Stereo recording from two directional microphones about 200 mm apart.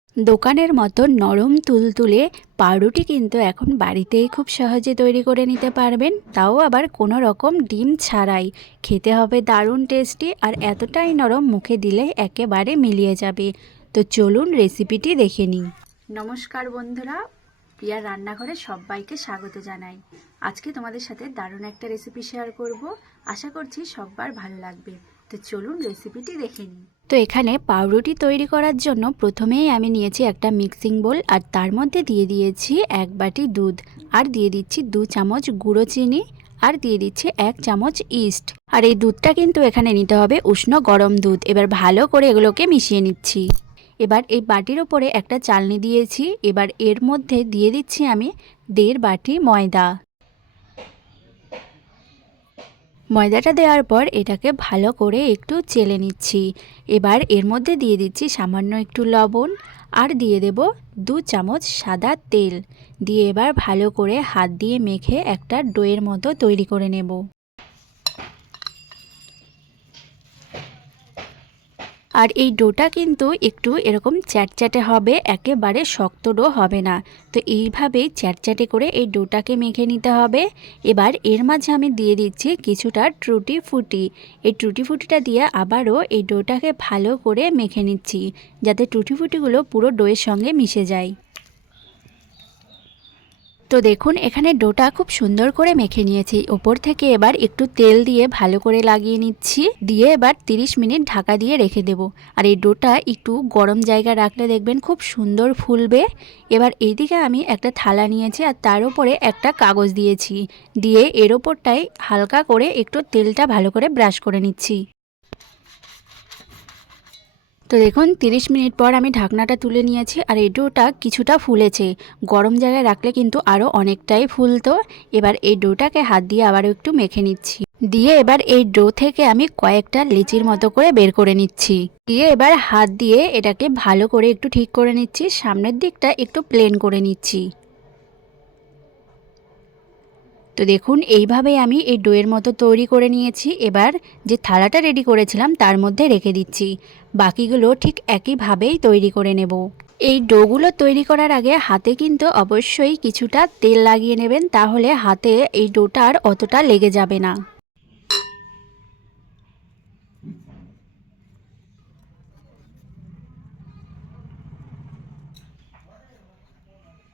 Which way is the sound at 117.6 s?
55° right (ahead or behind).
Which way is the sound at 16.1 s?
Centre (ahead or behind).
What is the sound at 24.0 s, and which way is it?
Speech, centre (ahead or behind).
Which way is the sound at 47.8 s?
50° right (ahead or behind).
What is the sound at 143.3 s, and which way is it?
A woman's voice, 45° right (ahead or behind).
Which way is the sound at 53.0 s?
55° right (ahead or behind).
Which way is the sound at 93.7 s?
60° right (ahead or behind).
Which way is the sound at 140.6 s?
45° right (ahead or behind).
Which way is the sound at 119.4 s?
50° right (ahead or behind).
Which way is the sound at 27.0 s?
55° right (ahead or behind).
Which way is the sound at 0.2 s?
55° right (ahead or behind).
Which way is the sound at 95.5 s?
60° right (ahead or behind).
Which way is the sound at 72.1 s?
55° right (ahead or behind).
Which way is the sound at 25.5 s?
Centre (ahead or behind).